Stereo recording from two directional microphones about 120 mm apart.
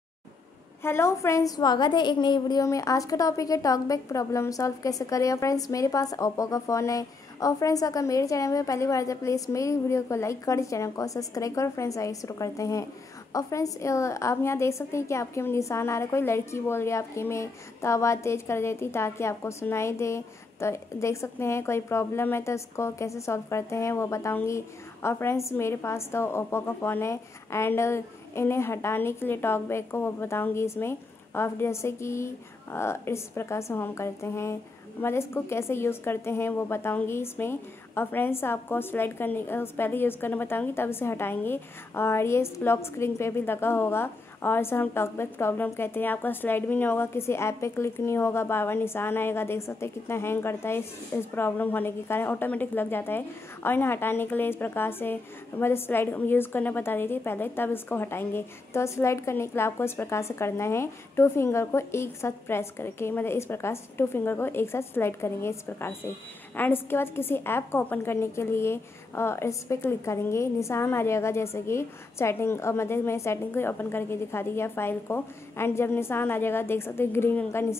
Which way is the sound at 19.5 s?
25° left (ahead or behind).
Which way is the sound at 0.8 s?
20° left (ahead or behind).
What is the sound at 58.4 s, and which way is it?
A woman's voice, 25° left (ahead or behind).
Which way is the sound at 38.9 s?
15° left (ahead or behind).